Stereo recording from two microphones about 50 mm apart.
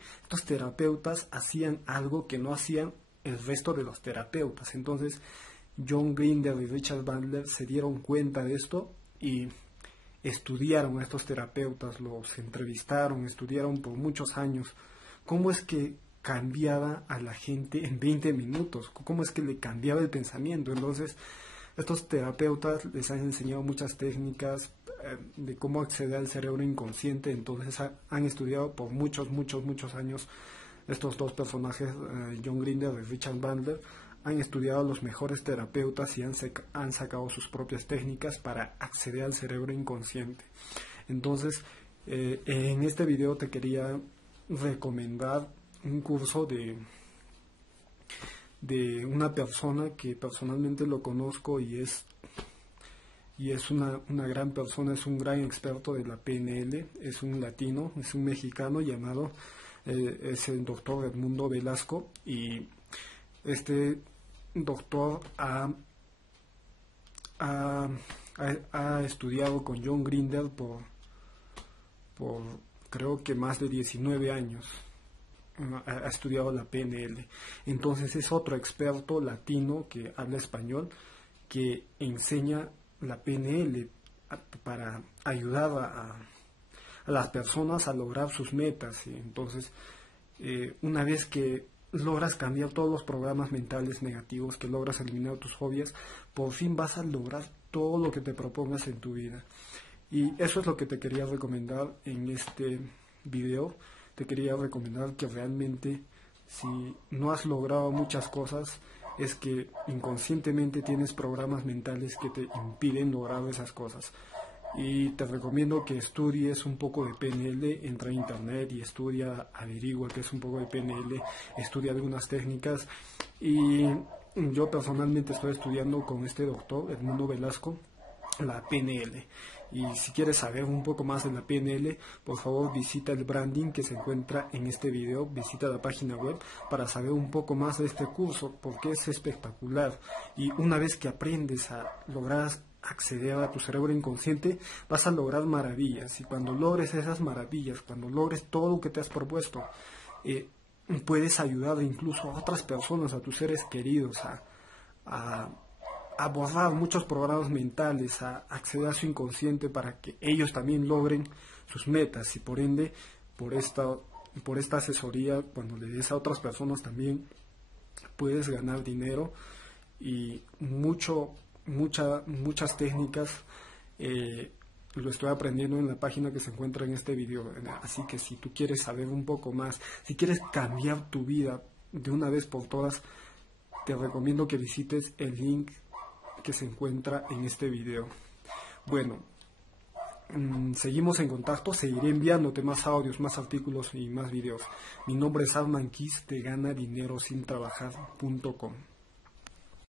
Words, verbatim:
Estos terapeutas hacían algo que no hacían el resto de los terapeutas. Entonces John Grinder y Richard Bandler se dieron cuenta de esto y estudiaron a estos terapeutas, los entrevistaron, estudiaron por muchos años cómo es que cambiaba a la gente en veinte minutos, cómo es que le cambiaba el pensamiento. Entonces estos terapeutas les han enseñado muchas técnicas eh, de cómo acceder al cerebro inconsciente. Entonces ha, han estudiado por muchos, muchos, muchos años estos dos personajes, eh, John Grinder y Richard Bandler. Han estudiado a los mejores terapeutas y han, han sacado sus propias técnicas para acceder al cerebro inconsciente. Entonces, eh, en este video te quería recomendar un curso de, de una persona que personalmente lo conozco y es, y es una, una gran persona, es un gran experto de la P N L, es un latino, es un mexicano llamado, eh, es el doctor Edmundo Velasco, y este doctor ha, ha, ha, ha estudiado con John Grinder por, por creo que más de diecinueve años, ha, ha estudiado la P N L. Entonces es otro experto latino que habla español, que enseña la P N L para ayudar a, a las personas a lograr sus metas. Y entonces eh, una vez que logras cambiar todos los programas mentales negativos, que logras eliminar tus fobias, por fin vas a lograr todo lo que te propongas en tu vida. Y eso es lo que te quería recomendar en este video. Te quería recomendar que realmente, si no has logrado muchas cosas, es que inconscientemente tienes programas mentales que te impiden lograr esas cosas. Y te recomiendo que estudies un poco de P N L, entra a internet y estudia, averigua qué es un poco de P N L, estudia algunas técnicas. Y yo personalmente estoy estudiando con este doctor, Edmundo Velasco, la P N L. Y si quieres saber un poco más de la P N L, por favor visita el branding que se encuentra en este video, visita la página web para saber un poco más de este curso, porque es espectacular. Y una vez que aprendes a lograr acceder a tu cerebro inconsciente, vas a lograr maravillas. Y cuando logres esas maravillas, cuando logres todo lo que te has propuesto, eh, puedes ayudar incluso a otras personas, a tus seres queridos, a, a, a borrar muchos programas mentales, a acceder a su inconsciente para que ellos también logren sus metas. Y por ende, por esta, por esta asesoría, cuando le des a otras personas también puedes ganar dinero y mucho Mucha, muchas técnicas. eh, lo estoy aprendiendo en la página que se encuentra en este video. Así que si tú quieres saber un poco más, si quieres cambiar tu vida de una vez por todas, te recomiendo que visites el link que se encuentra en este video. Bueno, mmm, seguimos en contacto, seguiré enviándote más audios, más artículos y más videos. Mi nombre es Arman Kiss de gana dinero sin trabajar punto com.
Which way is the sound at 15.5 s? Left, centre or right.
Left.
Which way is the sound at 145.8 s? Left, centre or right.
Left.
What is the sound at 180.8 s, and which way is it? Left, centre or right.
Speech, left.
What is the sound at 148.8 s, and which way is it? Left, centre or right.
Speech, left.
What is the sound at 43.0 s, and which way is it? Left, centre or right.
A man's voice, left.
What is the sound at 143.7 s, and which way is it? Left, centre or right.
Speech, left.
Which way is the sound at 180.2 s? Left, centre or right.
Centre.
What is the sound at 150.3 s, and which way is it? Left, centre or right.
Speech, centre.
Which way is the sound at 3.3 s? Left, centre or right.
Left.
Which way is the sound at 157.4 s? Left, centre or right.
Left.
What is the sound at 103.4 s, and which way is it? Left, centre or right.
A man's voice, centre.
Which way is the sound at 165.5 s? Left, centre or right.
Centre.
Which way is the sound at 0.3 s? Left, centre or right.
Left.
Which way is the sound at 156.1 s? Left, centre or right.
Left.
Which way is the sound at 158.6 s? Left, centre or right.
Left.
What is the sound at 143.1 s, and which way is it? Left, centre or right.
Speech, left.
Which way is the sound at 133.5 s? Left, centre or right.
Left.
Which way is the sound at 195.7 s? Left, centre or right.
Left.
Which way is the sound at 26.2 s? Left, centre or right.
Left.